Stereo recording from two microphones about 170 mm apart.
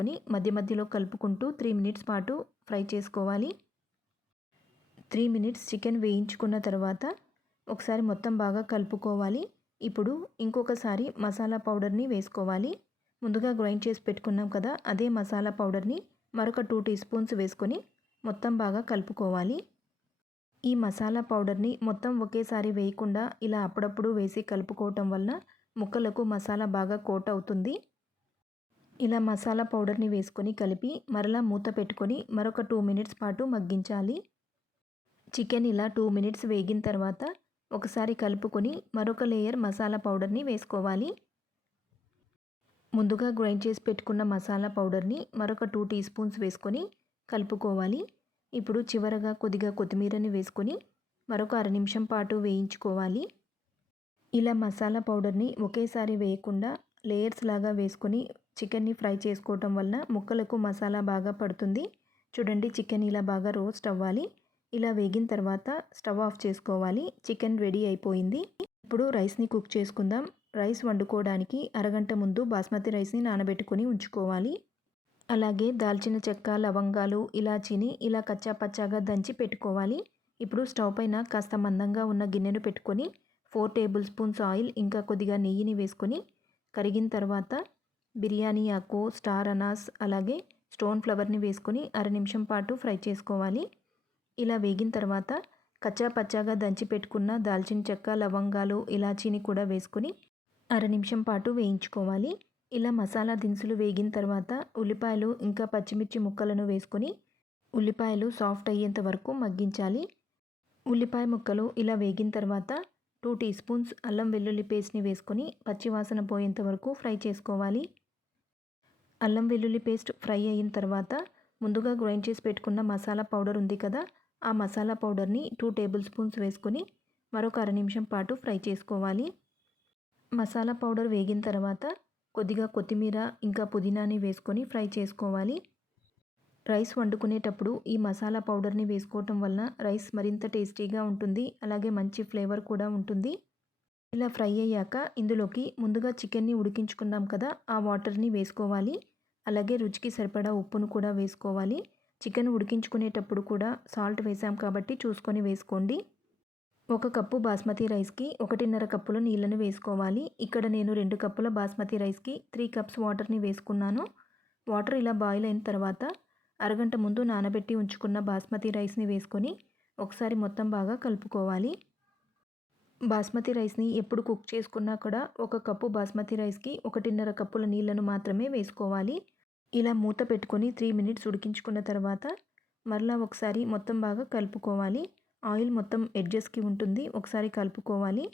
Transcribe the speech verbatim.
మధ్య మధ్యలో కలుపుకుంటూ త్రీ మినిట్స్ పాటు ఫ్రై చేసుకోవాలి. త్రీ మినిట్స్ చికెన్ వేయించుకున్న తర్వాత ఒకసారి మొత్తం బాగా కలుపుకోవాలి. ఇప్పుడు ఇంకొకసారి మసాలా పౌడర్ని వేసుకోవాలి. ముందుగా గ్రైండ్ చేసి పెట్టుకున్నాం కదా, అదే మసాలా పౌడర్ని మరొక టూ టీ స్పూన్స్ వేసుకొని మొత్తం బాగా కలుపుకోవాలి. ఈ మసాలా పౌడర్ని మొత్తం ఒకేసారి వేయకుండా ఇలా అప్పుడప్పుడు వేసి కలుపుకోవటం వల్ల ముక్కలకు మసాలా బాగా కోట్ అవుతుంది. ఇలా మసాలా పౌడర్ని వేసుకొని కలిపి మరలా మూత పెట్టుకొని మరొక టూ మినిట్స్ పాటు మగ్గించాలి. చికెన్ ఇలా టూ మినిట్స్ వేగిన తర్వాత ఒకసారి కలుపుకొని మరొక లేయర్ మసాలా పౌడర్ని వేసుకోవాలి. ముందుగా గ్రైండ్ చేసి పెట్టుకున్న మసాలా పౌడర్ని మరొక టూ టీ స్పూన్స్ వేసుకొని కలుపుకోవాలి. ఇప్పుడు చివరగా కొద్దిగా కొత్తిమీరని వేసుకొని మరొక అర నిమిషం పాటు వేయించుకోవాలి. ఇలా మసాలా పౌడర్ని ఒకేసారి వేయకుండా లేయర్స్ లాగా వేసుకొని చికెన్ని ఫ్రై చేసుకోవటం వల్ల ముక్కలకు మసాలా బాగా పడుతుంది. చూడండి, చికెన్ ఇలా బాగా రోస్ట్ అవ్వాలి. ఇలా వేగిన తర్వాత స్టవ్ ఆఫ్ చేసుకోవాలి. చికెన్ రెడీ అయిపోయింది. ఇప్పుడు రైస్ని కుక్ చేసుకుందాం. రైస్ వండుకోవడానికి అరగంట ముందు బాస్మతి రైస్ని నానబెట్టుకొని ఉంచుకోవాలి. అలాగే దాల్చిన చెక్క, లవంగాలు, ఇలాచీని ఇలా కచ్చా పచ్చాగా దంచి పెట్టుకోవాలి. ఇప్పుడు స్టవ్ పైన కాస్త మందంగా ఉన్న గిన్నెను పెట్టుకొని ఫోర్ టేబుల్ స్పూన్స్ ఆయిల్ ఇంకా కొద్దిగా నెయ్యిని వేసుకొని కరిగిన తర్వాత బిర్యానీ ఆకు, స్టార్ అనాస్ అలాగే స్టోన్ ఫ్లవర్ని వేసుకొని అర నిమిషం పాటు ఫ్రై చేసుకోవాలి. ఇలా వేగిన తర్వాత కచ్చా పచ్చాగా దంచి పెట్టుకున్న దాల్చిన చెక్క, లవంగాలు, ఇలాచీని కూడా వేసుకొని అర నిమిషం పాటు వేయించుకోవాలి. ఇలా మసాలా దినుసులు వేగిన తర్వాత ఉల్లిపాయలు ఇంకా పచ్చిమిర్చి ముక్కలను వేసుకొని ఉల్లిపాయలు సాఫ్ట్ అయ్యేంత వరకు మగ్గించాలి. ఉల్లిపాయ ముక్కలు ఇలా వేగిన తర్వాత టూ టీ స్పూన్స్ అల్లం వెల్లుల్లి పేస్ట్ని వేసుకొని పచ్చివాసన పోయేంత వరకు ఫ్రై చేసుకోవాలి. అల్లం వెల్లుల్లి పేస్ట్ ఫ్రై అయిన తర్వాత ముందుగా గ్రైండ్ చేసి పెట్టుకున్న మసాలా పౌడర్ ఉంది కదా, ఆ మసాలా పౌడర్ని టూ టేబుల్ స్పూన్స్ వేసుకొని మరొక అర నిమిషం పాటు ఫ్రై చేసుకోవాలి. మసాలా పౌడర్ వేగిన తర్వాత కొద్దిగా కొత్తిమీర ఇంకా పుదీనాని వేసుకొని ఫ్రై చేసుకోవాలి. రైస్ వండుకునేటప్పుడు ఈ మసాలా పౌడర్ని వేసుకోవటం వల్ల రైస్ మరింత టేస్టీగా ఉంటుంది. అలాగే మంచి ఫ్లేవర్ కూడా ఉంటుంది. ఇలా ఫ్రై అయ్యాక ఇందులోకి ముందుగా చికెన్ని ఉడికించుకున్నాం కదా, ఆ వాటర్ని వేసుకోవాలి. అలాగే రుచికి సరిపడా ఉప్పును కూడా వేసుకోవాలి. చికెన్ ఉడికించుకునేటప్పుడు కూడా సాల్ట్ వేసాం కాబట్టి చూసుకొని వేసుకోండి. ఒక కప్పు బాస్మతి రైస్కి ఒకటిన్నర కప్పుల నీళ్ళను వేసుకోవాలి. ఇక్కడ నేను రెండు కప్పుల బాస్మతి రైస్కి త్రీ కప్స్ వాటర్ని వేసుకున్నాను. వాటర్ ఇలా బాయిల్ అయిన తర్వాత అరగంట ముందు నానబెట్టి ఉంచుకున్న బాస్మతి రైస్ని వేసుకొని ఒకసారి మొత్తం బాగా కలుపుకోవాలి. బాస్మతి రైస్ని ఎప్పుడు కుక్ చేసుకున్నా కూడా ఒక కప్పు బాస్మతి రైస్కి ఒకటిన్నర కప్పుల నీళ్ళను మాత్రమే వేసుకోవాలి. ఇలా మూత పెట్టుకొని త్రీ మినిట్స్ ఉడికించుకున్న తర్వాత మరలా ఒకసారి మొత్తం బాగా కలుపుకోవాలి. ఆయిల్ మొత్తం ఎడ్జెస్కి ఉంటుంది, ఒకసారి కలుపుకోవాలి.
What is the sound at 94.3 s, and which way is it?
Speech, 20° left (ahead or behind).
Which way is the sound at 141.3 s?
15° left (ahead or behind).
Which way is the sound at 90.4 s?
15° left (ahead or behind).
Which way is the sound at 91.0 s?
20° left (ahead or behind).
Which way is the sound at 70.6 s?
20° left (ahead or behind).